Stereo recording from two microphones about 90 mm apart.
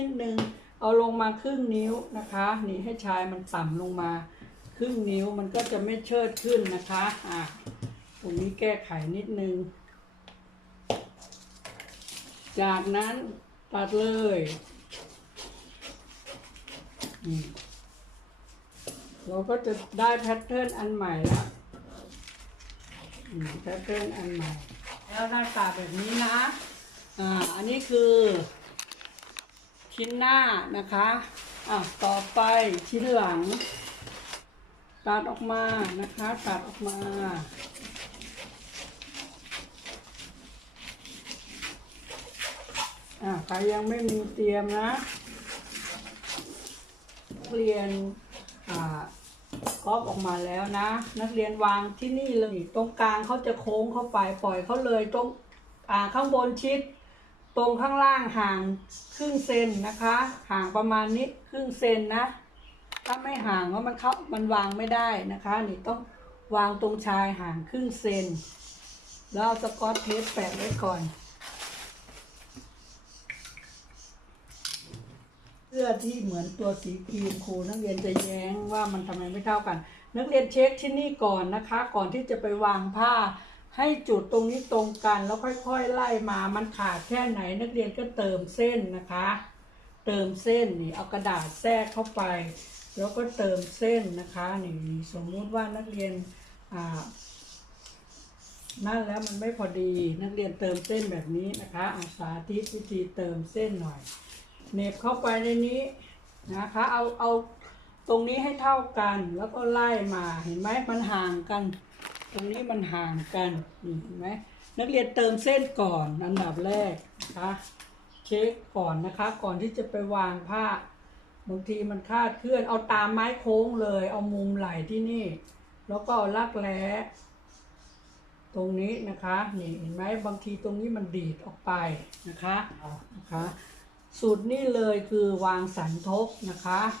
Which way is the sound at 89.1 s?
20° left (ahead or behind).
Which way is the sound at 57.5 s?
15° left (ahead or behind).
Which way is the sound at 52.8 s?
5° left (ahead or behind).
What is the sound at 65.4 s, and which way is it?
A woman's voice, 15° left (ahead or behind).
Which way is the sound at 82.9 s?
40° left (ahead or behind).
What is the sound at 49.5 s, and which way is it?
Cutlery, centre (ahead or behind).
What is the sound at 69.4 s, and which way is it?
Speech, 15° left (ahead or behind).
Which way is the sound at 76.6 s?
Centre (ahead or behind).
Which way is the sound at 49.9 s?
15° left (ahead or behind).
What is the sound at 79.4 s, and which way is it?
Speech, 20° left (ahead or behind).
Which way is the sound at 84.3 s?
25° left (ahead or behind).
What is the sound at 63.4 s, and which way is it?
Speech, 35° left (ahead or behind).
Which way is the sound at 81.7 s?
10° left (ahead or behind).